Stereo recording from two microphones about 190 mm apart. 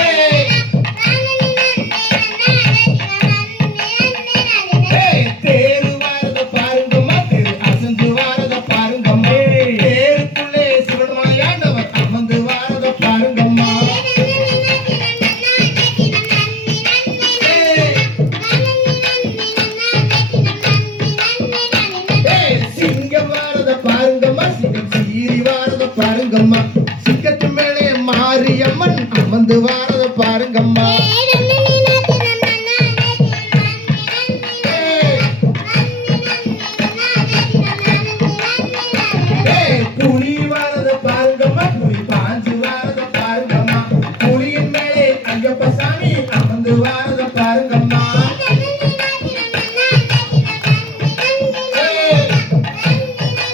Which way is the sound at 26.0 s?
45° right (ahead or behind).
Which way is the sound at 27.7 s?
45° right (ahead or behind).